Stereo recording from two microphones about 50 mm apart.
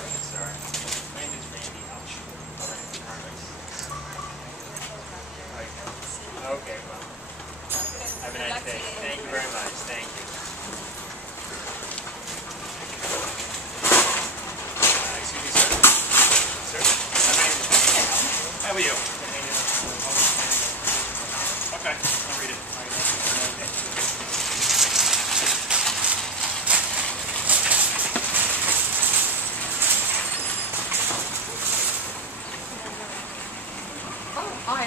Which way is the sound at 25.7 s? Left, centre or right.
Right.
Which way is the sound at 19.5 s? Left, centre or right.
Left.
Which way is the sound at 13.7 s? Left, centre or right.
Left.